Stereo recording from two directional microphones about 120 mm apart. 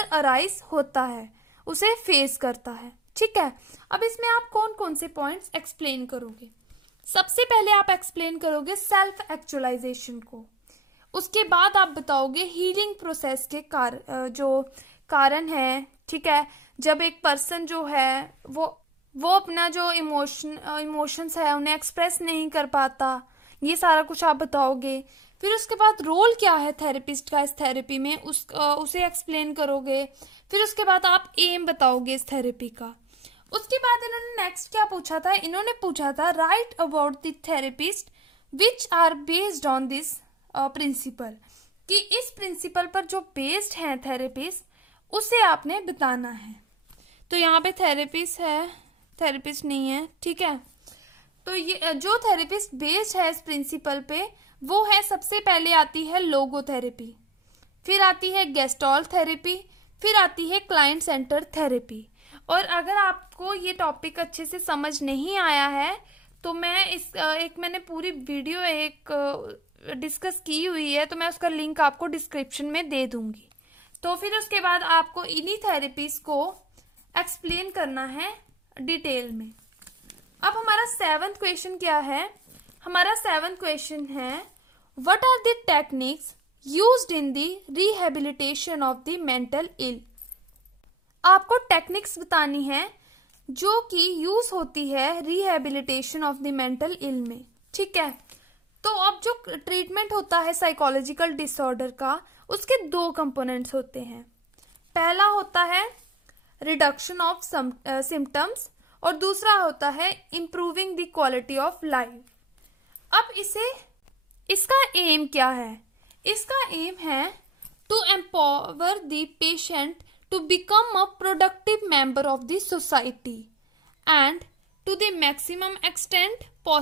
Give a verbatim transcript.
Arise होता है, उसे फेस करता है। ठीक है, अब इसमें आप कौन कौन से पॉइंट्स एक्सप्लेन करोगे? सबसे पहले आप एक्सप्लेन करोगे सेल्फ एक्चुअलाइजेशन को, उसके बाद आप बताओगे हीलिंग प्रोसेस के कार जो कारण है। ठीक है, जब एक पर्सन जो है वो वो अपना जो इमोशन इमोशंस है उन्हें एक्सप्रेस नहीं कर पाता, ये सारा कुछ आप बताओगे। फिर उसके बाद रोल क्या है थेरेपिस्ट का इस थेरेपी में, उस उसे एक्सप्लेन करोगे। फिर उसके बाद आप एम बताओगे इस थेरेपी का। उसके बाद इन्होंने नेक्स्ट क्या पूछा था? इन्होंने पूछा था right about the therapist which are based on this principle, कि इस प्रिंसिपल पर जो बेस्ड हैं थेरेपिस्ट उसे आपने बताना है। तो यहाँ पे थेरेपिस्ट है, थेरेपिस्ट नहीं है। ठीक है, तो ये जो थेरेपिस्ट बेस्ड है इस प्रिंसिपल पे वो है, सबसे पहले आती है लोगोथेरेपी, फिर आती है गेस्टॉल्ट थेरेपी, फिर आती है क्लाइंट सेंटर थेरेपी। और अगर आपको ये टॉपिक अच्छे से समझ नहीं आया है तो मैं इस एक मैंने पूरी वीडियो एक डिस्कस की हुई है, तो मैं उसका लिंक आपको डिस्क्रिप्शन में दे दूंगी। तो फिर उसके बाद आपको इन्हीं थेरेपीज को एक्सप्लेन करना है डिटेल में। अब हमारा सेवंथ क्वेश्चन क्या है? हमारा सेवंथ क्वेश्चन है what are the techniques used in the rehabilitation of the mental इल। आपको टेक्निक्स बतानी है जो कि यूज होती है रिहेबिलिटेशन ऑफ द मेंटल इल में। ठीक है, तो अब जो ट्रीटमेंट होता है साइकोलॉजिकल डिसऑर्डर का, उसके दो कंपोनेंट्स होते हैं। पहला होता है रिडक्शन ऑफ सिम्टम्स और दूसरा होता है improving the quality of life. अब इसे इसका एम क्या है? इसका एम है to empower the patient to become a productive member of the society and to the maximum extent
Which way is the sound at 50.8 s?
30° right (ahead or behind).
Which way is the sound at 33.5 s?
35° right (ahead or behind).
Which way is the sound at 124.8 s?
75° right (ahead or behind).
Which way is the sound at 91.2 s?
25° right (ahead or behind).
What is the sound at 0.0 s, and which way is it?
A woman's voice, 20° right (ahead or behind).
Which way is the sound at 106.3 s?
25° right (ahead or behind).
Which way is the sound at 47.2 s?
65° right (ahead or behind).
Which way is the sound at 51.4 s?
15° right (ahead or behind).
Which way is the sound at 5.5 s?
45° right (ahead or behind).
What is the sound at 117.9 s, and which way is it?
A woman's voice, 45° right (ahead or behind).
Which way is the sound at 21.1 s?
20° right (ahead or behind).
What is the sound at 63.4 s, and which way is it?
A woman's voice, 15° right (ahead or behind).